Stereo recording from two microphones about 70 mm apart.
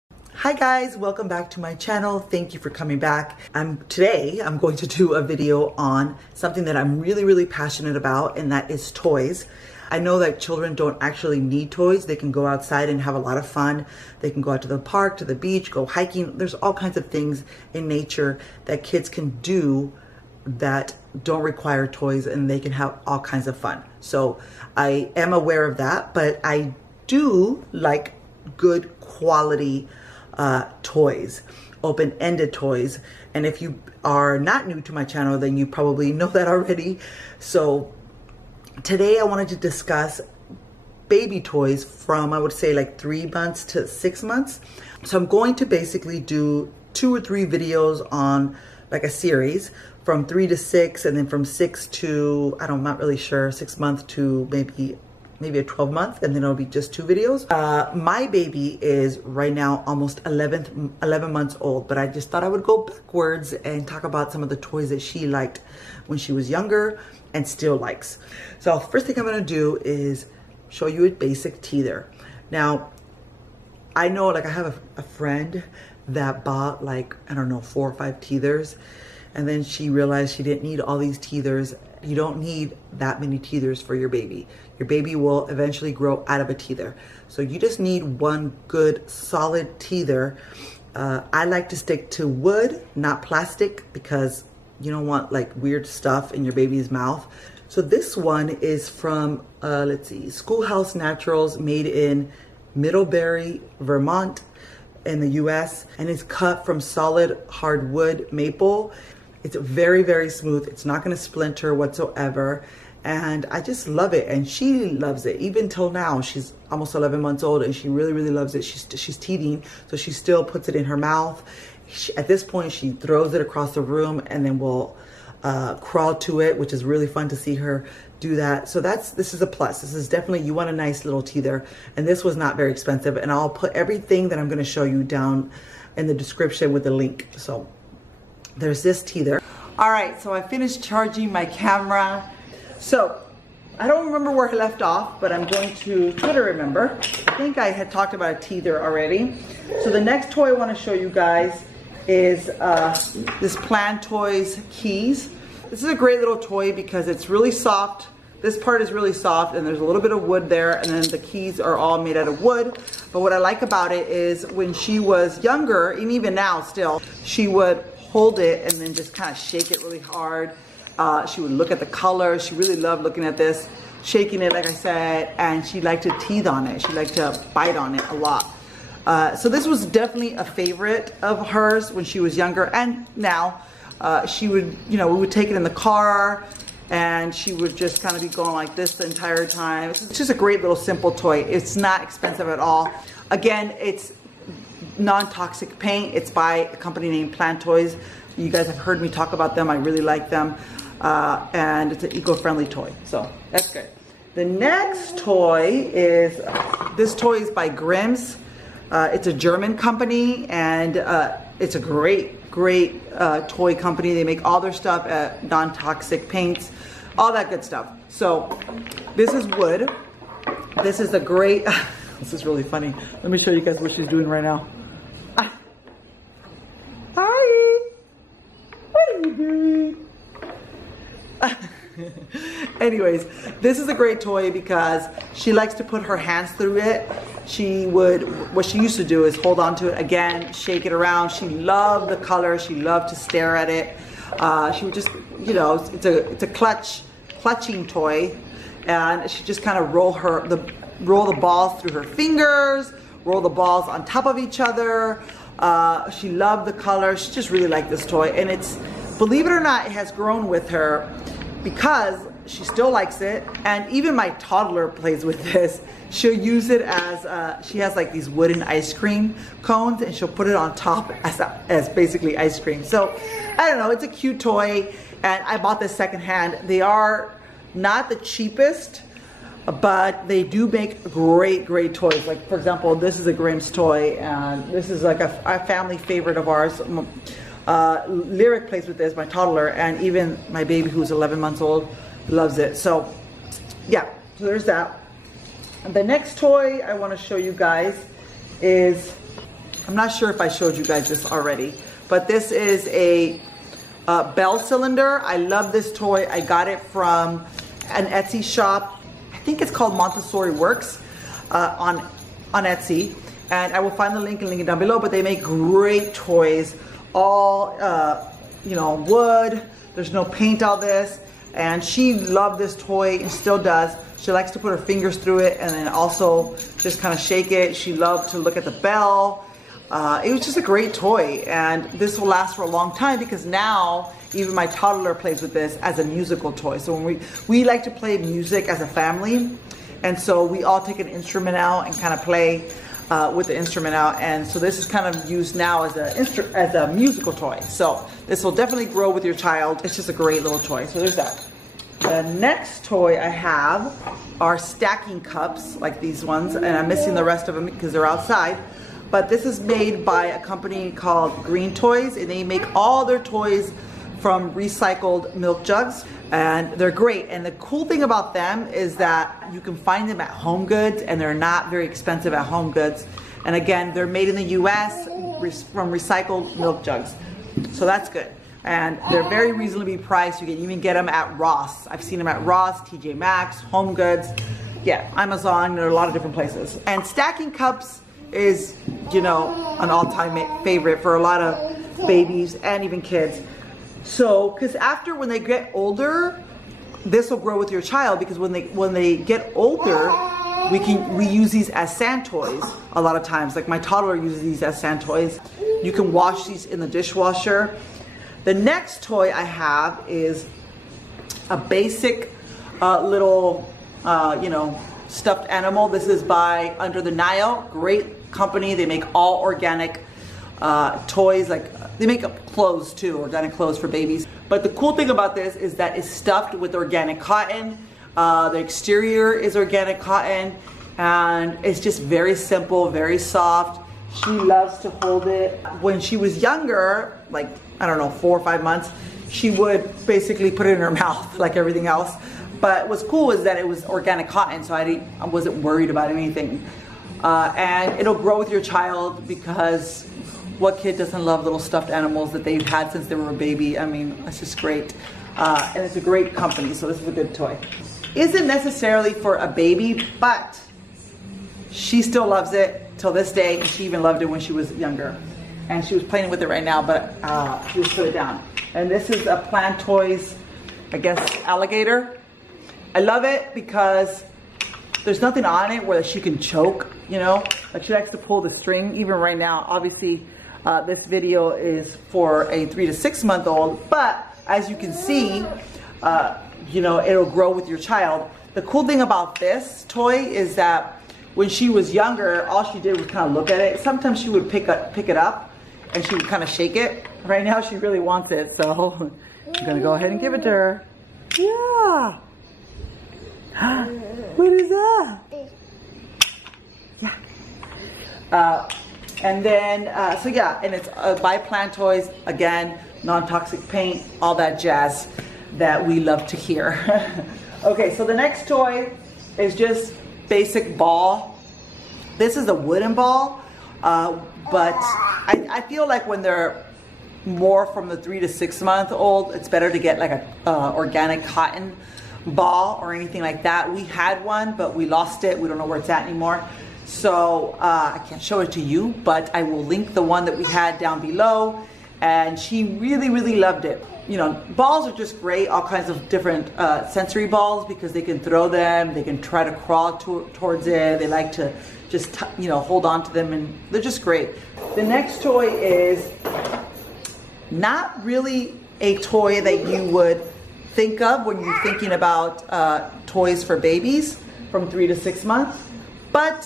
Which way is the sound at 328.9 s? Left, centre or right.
Centre.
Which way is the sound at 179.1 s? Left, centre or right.
Centre.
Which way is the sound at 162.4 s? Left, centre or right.
Right.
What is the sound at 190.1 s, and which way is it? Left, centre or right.
A woman's voice, centre.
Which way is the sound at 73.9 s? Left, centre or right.
Centre.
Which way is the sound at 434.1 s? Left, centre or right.
Centre.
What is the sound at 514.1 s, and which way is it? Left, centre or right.
Speech, centre.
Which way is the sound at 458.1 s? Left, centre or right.
Centre.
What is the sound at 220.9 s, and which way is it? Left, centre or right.
A man's voice, centre.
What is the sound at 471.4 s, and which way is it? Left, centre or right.
Speech, right.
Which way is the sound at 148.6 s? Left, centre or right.
Centre.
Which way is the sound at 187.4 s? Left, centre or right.
Right.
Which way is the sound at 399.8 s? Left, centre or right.
Right.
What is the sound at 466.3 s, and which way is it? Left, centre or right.
Speech, centre.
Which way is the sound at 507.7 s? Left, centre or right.
Right.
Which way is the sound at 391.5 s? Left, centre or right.
Right.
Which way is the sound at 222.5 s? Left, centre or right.
Left.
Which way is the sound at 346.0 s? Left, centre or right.
Centre.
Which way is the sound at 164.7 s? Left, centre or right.
Centre.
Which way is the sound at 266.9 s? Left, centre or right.
Right.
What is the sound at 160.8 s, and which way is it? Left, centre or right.
A woman's voice, centre.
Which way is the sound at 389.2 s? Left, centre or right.
Right.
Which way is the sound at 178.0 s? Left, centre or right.
Right.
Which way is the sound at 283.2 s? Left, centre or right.
Left.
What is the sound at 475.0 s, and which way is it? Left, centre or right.
A woman's voice, centre.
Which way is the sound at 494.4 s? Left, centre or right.
Centre.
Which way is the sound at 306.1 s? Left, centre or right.
Centre.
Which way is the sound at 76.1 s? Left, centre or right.
Right.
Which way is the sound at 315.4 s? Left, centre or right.
Right.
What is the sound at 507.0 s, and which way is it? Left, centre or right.
Speech, right.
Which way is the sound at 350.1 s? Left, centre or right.
Centre.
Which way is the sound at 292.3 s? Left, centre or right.
Centre.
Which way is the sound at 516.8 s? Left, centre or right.
Left.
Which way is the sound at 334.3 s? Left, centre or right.
Centre.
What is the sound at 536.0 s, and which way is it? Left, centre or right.
Speech, left.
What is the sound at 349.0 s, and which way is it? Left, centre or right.
Speech, centre.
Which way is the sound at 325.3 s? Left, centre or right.
Centre.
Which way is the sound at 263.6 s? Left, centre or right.
Centre.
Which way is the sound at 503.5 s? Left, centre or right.
Right.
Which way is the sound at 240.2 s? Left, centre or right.
Right.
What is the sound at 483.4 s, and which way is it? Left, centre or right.
A man's voice, left.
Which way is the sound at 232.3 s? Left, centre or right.
Centre.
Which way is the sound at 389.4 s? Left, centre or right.
Right.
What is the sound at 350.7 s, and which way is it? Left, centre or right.
A woman's voice, left.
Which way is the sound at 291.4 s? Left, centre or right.
Centre.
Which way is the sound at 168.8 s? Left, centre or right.
Centre.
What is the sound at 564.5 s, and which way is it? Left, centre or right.
Speech, centre.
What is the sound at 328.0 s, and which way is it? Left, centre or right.
Speech, centre.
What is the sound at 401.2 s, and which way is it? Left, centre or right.
Speech, centre.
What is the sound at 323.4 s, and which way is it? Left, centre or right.
Speech, centre.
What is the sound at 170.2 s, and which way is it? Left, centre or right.
Speech, centre.